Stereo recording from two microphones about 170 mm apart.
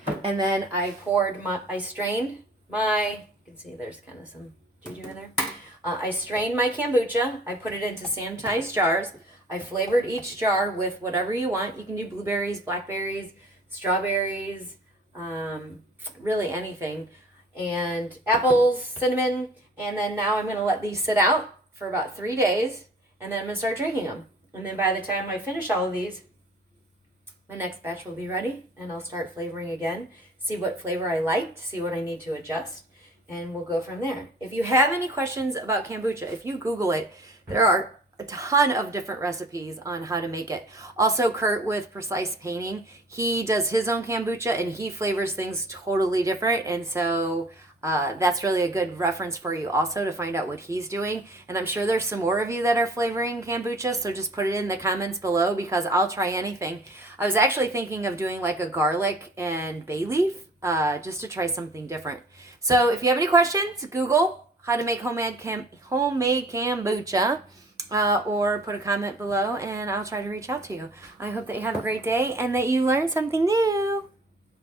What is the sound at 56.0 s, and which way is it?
Speech, 20° right (ahead or behind).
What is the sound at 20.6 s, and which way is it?
A woman's voice, 15° right (ahead or behind).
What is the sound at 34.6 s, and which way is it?
A woman's voice, 15° right (ahead or behind).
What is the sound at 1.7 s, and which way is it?
Speech, 10° right (ahead or behind).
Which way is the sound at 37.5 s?
15° right (ahead or behind).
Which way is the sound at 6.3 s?
10° right (ahead or behind).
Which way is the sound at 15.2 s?
10° right (ahead or behind).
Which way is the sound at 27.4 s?
15° right (ahead or behind).